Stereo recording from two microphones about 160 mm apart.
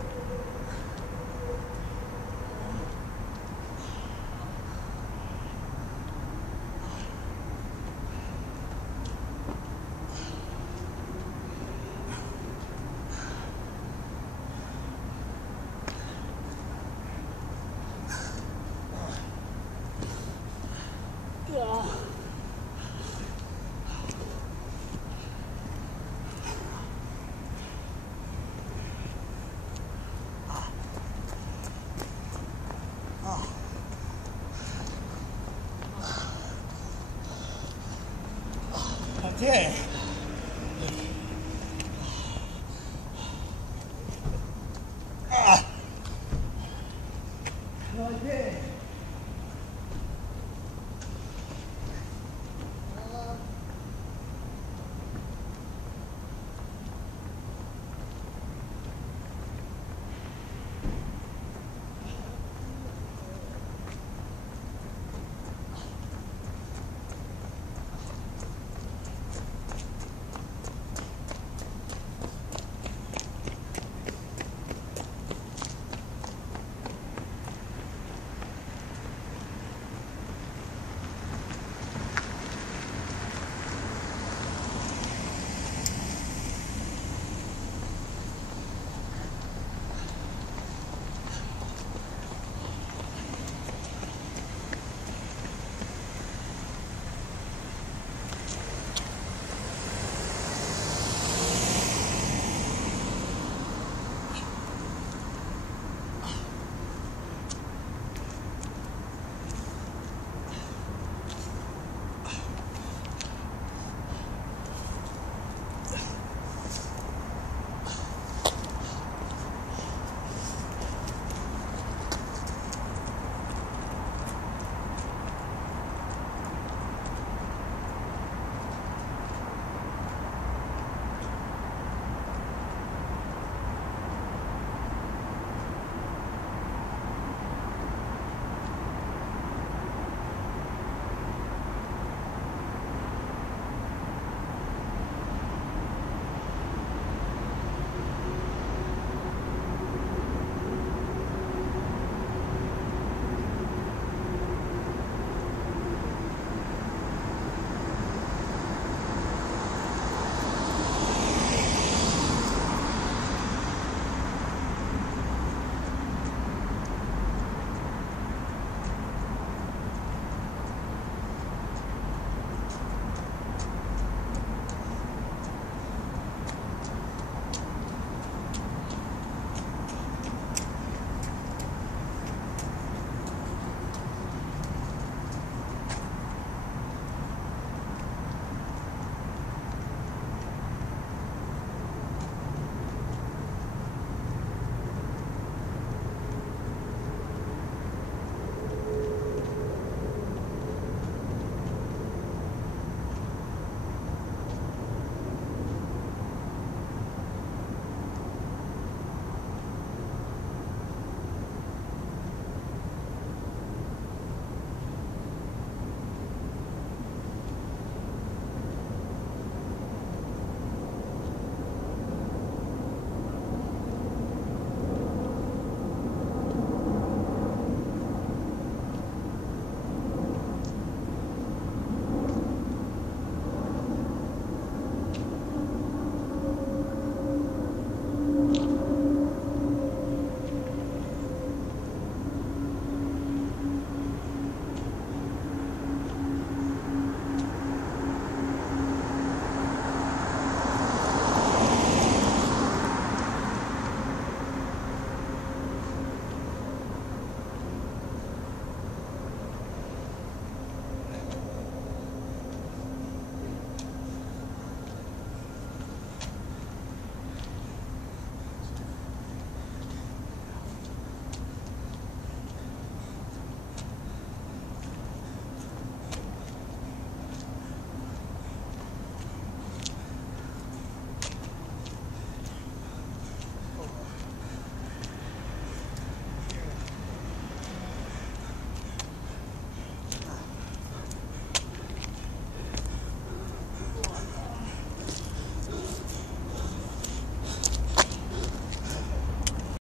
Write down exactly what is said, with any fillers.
Yeah. Ah. Okay.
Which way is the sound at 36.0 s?
20° right (ahead or behind).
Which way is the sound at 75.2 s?
30° right (ahead or behind).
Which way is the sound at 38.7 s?
25° right (ahead or behind).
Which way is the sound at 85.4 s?
55° left (ahead or behind).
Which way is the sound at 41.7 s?
40° right (ahead or behind).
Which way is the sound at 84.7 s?
40° left (ahead or behind).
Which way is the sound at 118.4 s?
25° right (ahead or behind).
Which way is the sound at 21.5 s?
40° right (ahead or behind).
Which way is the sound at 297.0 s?
35° right (ahead or behind).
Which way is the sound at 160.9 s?
35° right (ahead or behind).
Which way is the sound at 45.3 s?
55° right (ahead or behind).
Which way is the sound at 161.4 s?
55° right (ahead or behind).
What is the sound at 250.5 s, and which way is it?
Vehicle, 20° right (ahead or behind).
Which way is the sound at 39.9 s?
30° right (ahead or behind).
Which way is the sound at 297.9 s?
25° right (ahead or behind).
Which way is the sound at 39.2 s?
40° right (ahead or behind).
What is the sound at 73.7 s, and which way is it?
Run, 55° right (ahead or behind).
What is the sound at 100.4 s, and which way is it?
Vehicle, 20° right (ahead or behind).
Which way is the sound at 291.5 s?
5° right (ahead or behind).